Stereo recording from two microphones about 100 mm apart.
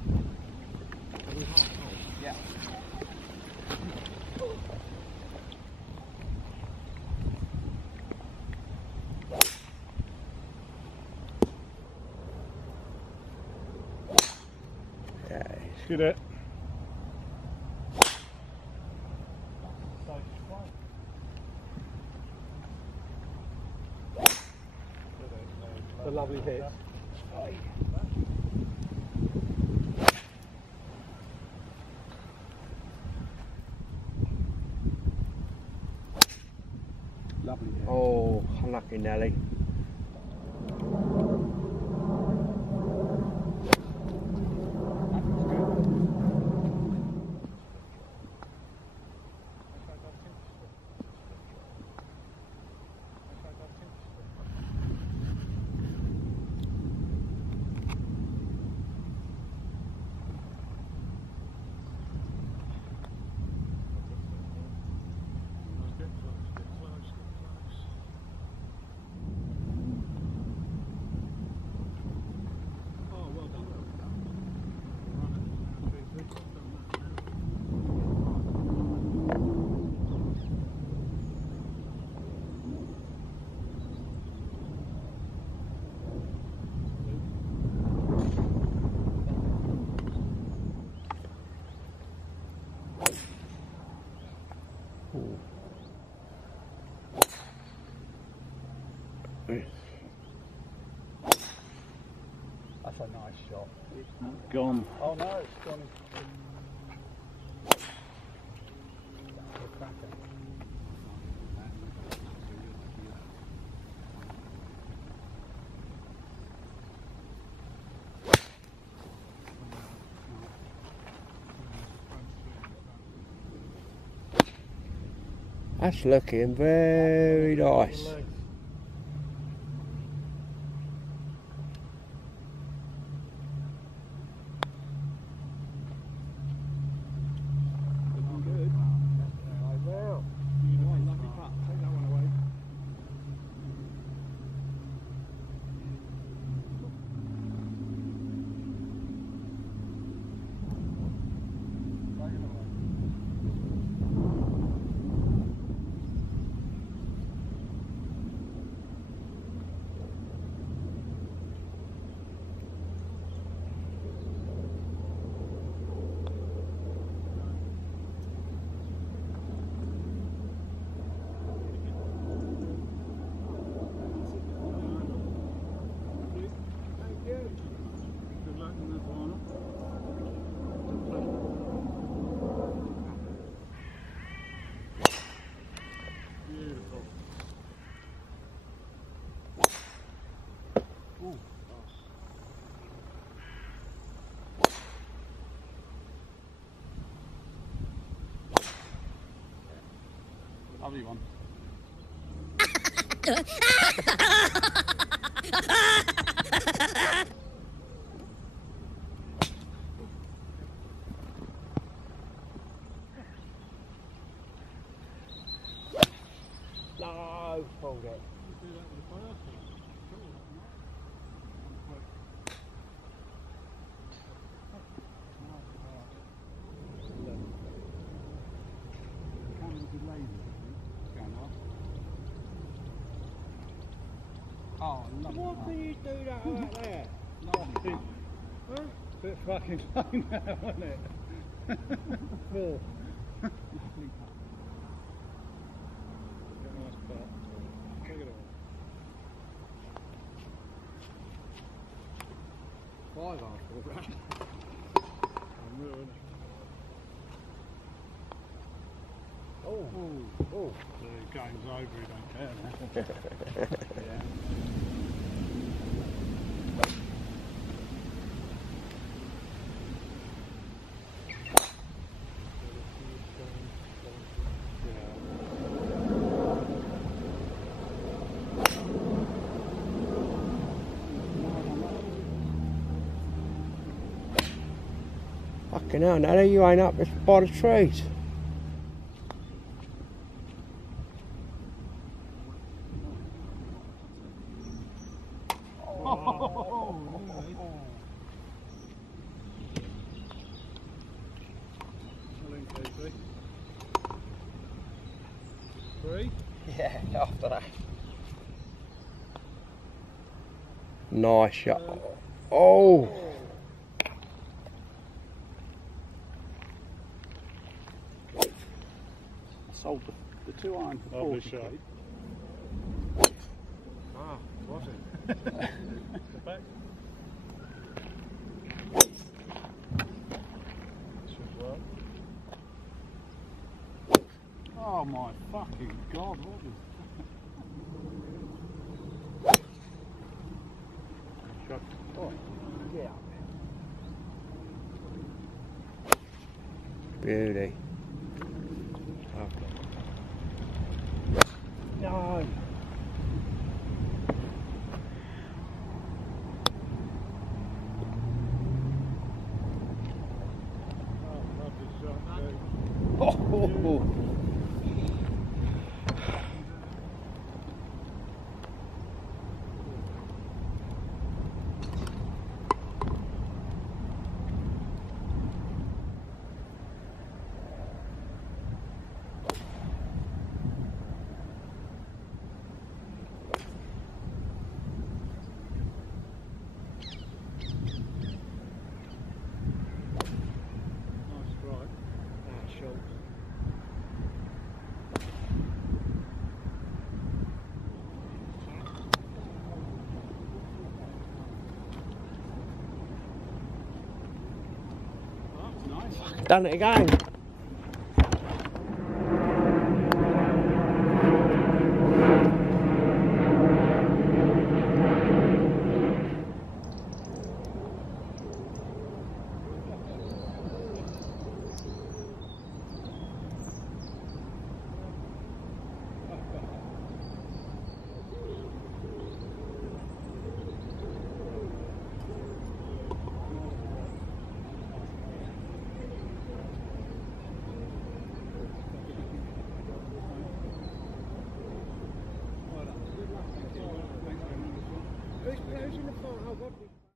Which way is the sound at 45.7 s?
10° right (ahead or behind).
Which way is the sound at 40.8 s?
10° right (ahead or behind).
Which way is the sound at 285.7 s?
Centre (ahead or behind).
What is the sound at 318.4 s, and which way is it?
Vehicle, 5° left (ahead or behind).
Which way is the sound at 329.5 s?
15° right (ahead or behind).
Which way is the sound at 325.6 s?
5° left (ahead or behind).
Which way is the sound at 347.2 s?
Centre (ahead or behind).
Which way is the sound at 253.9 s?
Centre (ahead or behind).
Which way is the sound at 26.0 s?
20° right (ahead or behind).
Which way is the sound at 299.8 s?
5° right (ahead or behind).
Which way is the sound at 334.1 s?
Centre (ahead or behind).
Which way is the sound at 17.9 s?
5° left (ahead or behind).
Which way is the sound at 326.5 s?
15° right (ahead or behind).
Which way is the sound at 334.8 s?
5° left (ahead or behind).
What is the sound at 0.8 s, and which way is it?
Boat, 15° right (ahead or behind).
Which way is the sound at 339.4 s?
5° right (ahead or behind).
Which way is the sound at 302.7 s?
Centre (ahead or behind).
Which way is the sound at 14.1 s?
10° left (ahead or behind).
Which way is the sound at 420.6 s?
15° right (ahead or behind).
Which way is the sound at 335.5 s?
10° left (ahead or behind).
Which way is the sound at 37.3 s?
10° left (ahead or behind).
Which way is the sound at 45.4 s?
5° left (ahead or behind).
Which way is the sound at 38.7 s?
5° left (ahead or behind).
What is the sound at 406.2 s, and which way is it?
Speech, 15° right (ahead or behind).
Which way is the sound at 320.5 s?
15° right (ahead or behind).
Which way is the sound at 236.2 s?
Centre (ahead or behind).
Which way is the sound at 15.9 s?
10° left (ahead or behind).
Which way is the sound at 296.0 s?
Centre (ahead or behind).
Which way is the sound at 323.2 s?
Centre (ahead or behind).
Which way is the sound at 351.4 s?
Centre (ahead or behind).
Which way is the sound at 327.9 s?
20° right (ahead or behind).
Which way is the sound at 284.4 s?
10° left (ahead or behind).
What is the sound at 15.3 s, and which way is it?
Roaring cats, 5° left (ahead or behind).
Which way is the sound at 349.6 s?
15° left (ahead or behind).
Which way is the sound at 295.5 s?
Centre (ahead or behind).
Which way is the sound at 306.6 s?
5° left (ahead or behind).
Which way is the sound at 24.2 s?
10° left (ahead or behind).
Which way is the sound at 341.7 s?
15° left (ahead or behind).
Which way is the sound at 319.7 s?
15° right (ahead or behind).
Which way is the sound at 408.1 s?
10° right (ahead or behind).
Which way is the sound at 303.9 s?
Centre (ahead or behind).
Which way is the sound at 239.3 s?
15° left (ahead or behind).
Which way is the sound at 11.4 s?
Centre (ahead or behind).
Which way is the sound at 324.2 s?
10° right (ahead or behind).